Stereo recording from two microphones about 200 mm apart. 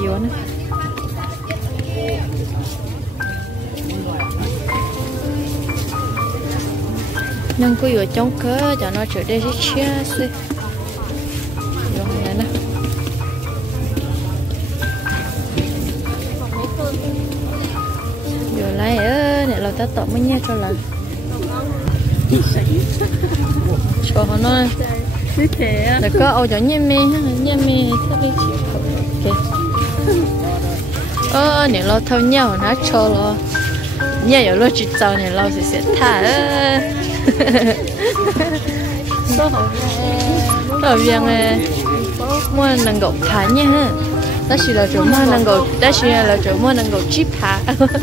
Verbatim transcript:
Yun. Nâng cô ở trong cơ cho nó trở đây chia sẻ. Rồi này nè. Rồi lại ơ này là ta tỏ mới nha cho là cho nó là có âu cho nhẹ mê nhẹ mê sao đi chịu ơ này lo thâu nhau nó cho lo nhẹ ở lo chỉ tao này lo sẽ sẽ thả số ở viện này mua năng gạo thả nhé ha, đó là chỗ mua năng gạo, đó là chỗ mua năng gạo chip thả.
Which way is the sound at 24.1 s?
20° left (ahead or behind).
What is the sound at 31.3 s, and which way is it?
Speech, 5° left (ahead or behind).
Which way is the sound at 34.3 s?
Centre (ahead or behind).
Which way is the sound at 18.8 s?
Centre (ahead or behind).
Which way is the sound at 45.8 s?
5° right (ahead or behind).